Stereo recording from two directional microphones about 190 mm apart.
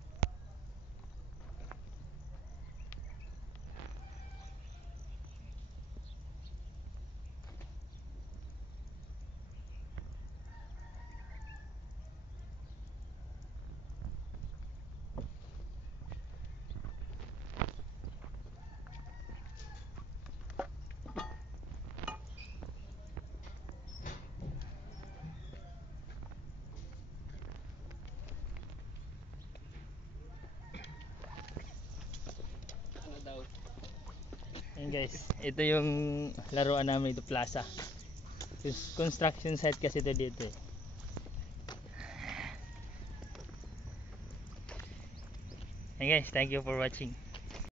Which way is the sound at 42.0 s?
5° right (ahead or behind).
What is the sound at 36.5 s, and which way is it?
Speech, 30° left (ahead or behind).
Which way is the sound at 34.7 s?
20° left (ahead or behind).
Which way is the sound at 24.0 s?
45° left (ahead or behind).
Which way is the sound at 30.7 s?
70° left (ahead or behind).